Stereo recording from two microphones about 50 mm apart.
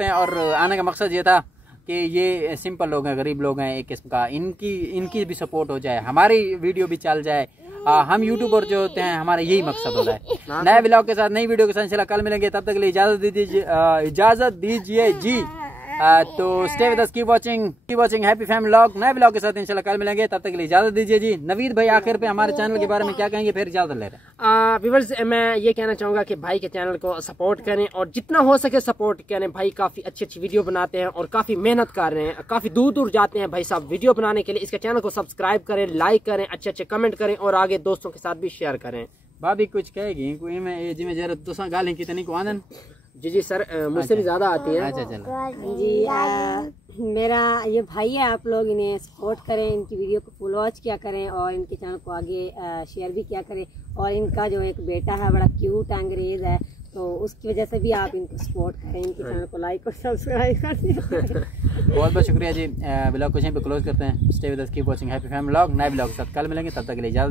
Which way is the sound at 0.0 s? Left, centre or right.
Right.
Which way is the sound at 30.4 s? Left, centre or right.
Centre.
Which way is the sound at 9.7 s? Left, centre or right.
Left.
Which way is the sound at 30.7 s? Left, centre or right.
Left.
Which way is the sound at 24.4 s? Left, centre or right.
Left.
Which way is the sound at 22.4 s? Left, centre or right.
Right.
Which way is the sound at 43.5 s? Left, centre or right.
Centre.